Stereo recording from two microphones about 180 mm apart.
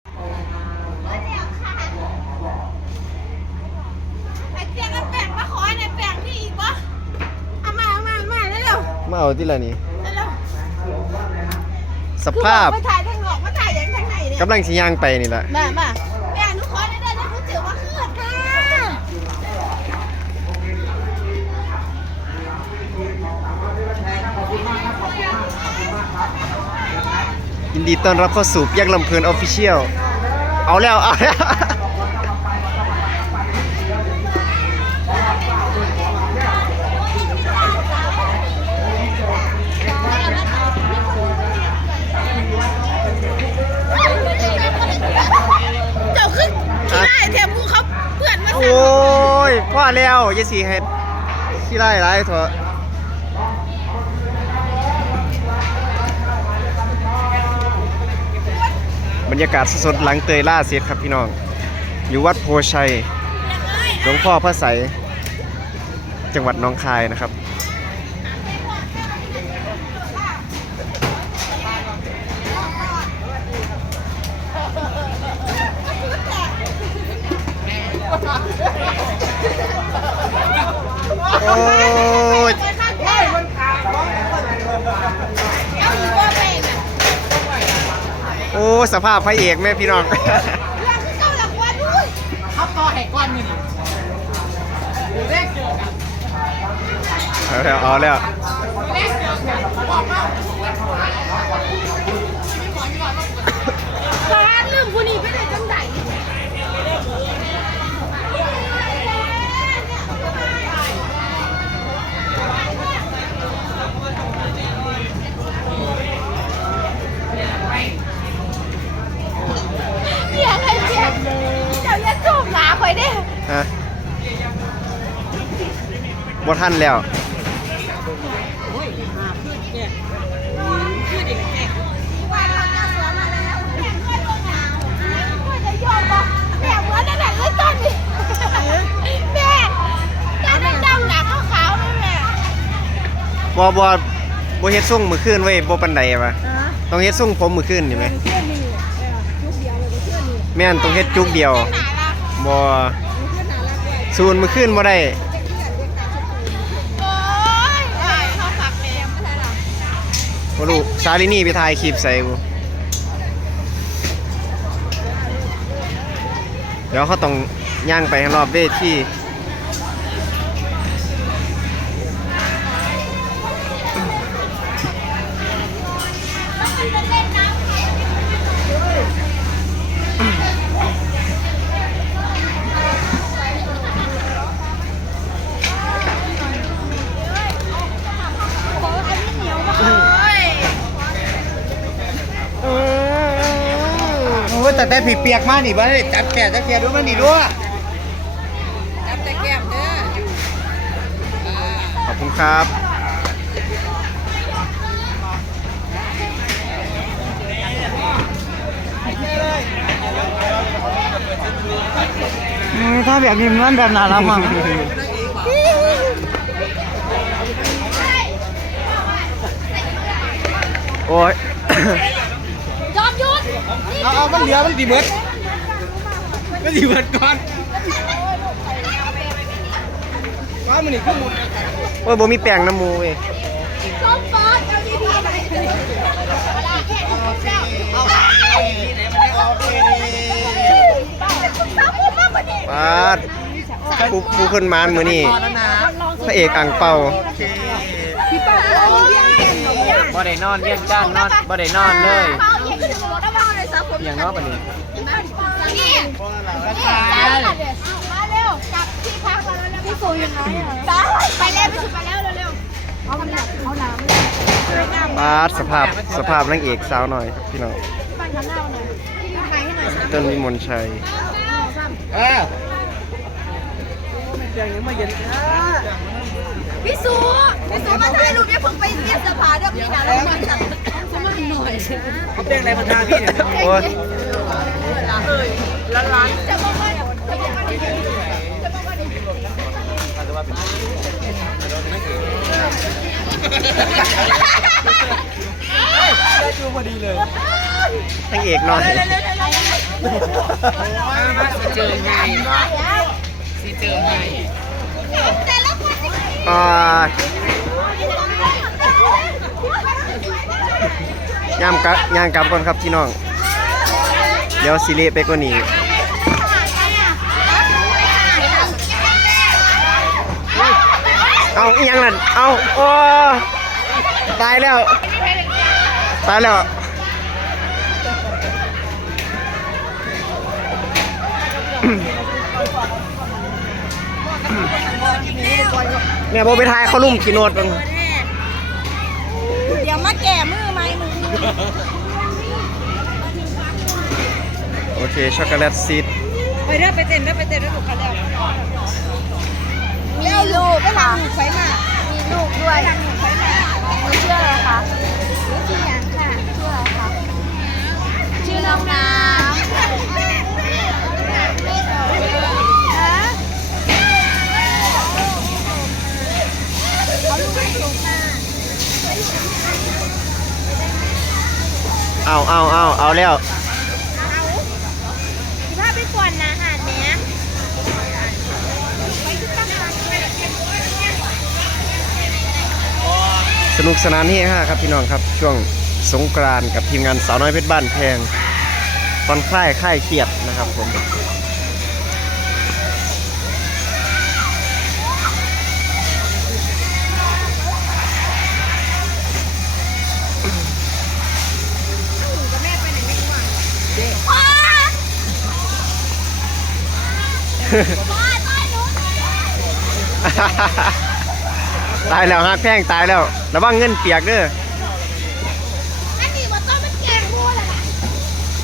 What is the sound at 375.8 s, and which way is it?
Vehicle, 75° right (ahead or behind).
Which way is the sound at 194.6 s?
15° left (ahead or behind).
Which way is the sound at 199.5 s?
65° right (ahead or behind).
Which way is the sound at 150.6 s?
5° right (ahead or behind).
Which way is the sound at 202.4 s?
Centre (ahead or behind).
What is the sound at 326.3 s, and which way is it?
Speech, 5° right (ahead or behind).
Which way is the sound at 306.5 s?
5° right (ahead or behind).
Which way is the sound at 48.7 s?
15° right (ahead or behind).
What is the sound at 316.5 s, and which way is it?
Children playing, 35° right (ahead or behind).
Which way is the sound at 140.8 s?
Centre (ahead or behind).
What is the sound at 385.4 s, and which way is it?
Speech, 25° left (ahead or behind).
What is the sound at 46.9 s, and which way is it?
Speech, 90° right.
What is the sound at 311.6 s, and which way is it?
Speech, 10° right (ahead or behind).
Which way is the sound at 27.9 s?
Centre (ahead or behind).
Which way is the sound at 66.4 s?
Centre (ahead or behind).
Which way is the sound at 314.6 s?
15° right (ahead or behind).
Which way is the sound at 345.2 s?
10° right (ahead or behind).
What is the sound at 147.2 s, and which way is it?
Speech, 10° left (ahead or behind).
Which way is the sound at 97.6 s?
Centre (ahead or behind).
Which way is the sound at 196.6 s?
45° right (ahead or behind).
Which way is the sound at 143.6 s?
5° right (ahead or behind).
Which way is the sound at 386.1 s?
10° left (ahead or behind).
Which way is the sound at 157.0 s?
5° left (ahead or behind).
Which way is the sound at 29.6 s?
15° right (ahead or behind).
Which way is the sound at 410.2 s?
Centre (ahead or behind).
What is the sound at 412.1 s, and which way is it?
Speech, centre (ahead or behind).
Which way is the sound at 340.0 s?
5° right (ahead or behind).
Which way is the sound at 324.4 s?
20° right (ahead or behind).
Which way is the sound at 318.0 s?
60° right (ahead or behind).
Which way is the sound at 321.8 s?
10° right (ahead or behind).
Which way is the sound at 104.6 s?
70° right (ahead or behind).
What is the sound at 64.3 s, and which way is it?
Speech, 20° right (ahead or behind).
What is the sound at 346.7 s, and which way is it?
Speech, 55° right (ahead or behind).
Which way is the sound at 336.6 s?
15° right (ahead or behind).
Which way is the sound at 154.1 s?
5° left (ahead or behind).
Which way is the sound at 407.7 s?
5° right (ahead or behind).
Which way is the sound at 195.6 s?
60° right (ahead or behind).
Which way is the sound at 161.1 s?
5° right (ahead or behind).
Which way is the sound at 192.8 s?
10° right (ahead or behind).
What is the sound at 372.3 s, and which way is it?
Speech, centre (ahead or behind).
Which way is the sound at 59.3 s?
Centre (ahead or behind).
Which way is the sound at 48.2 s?
90° right.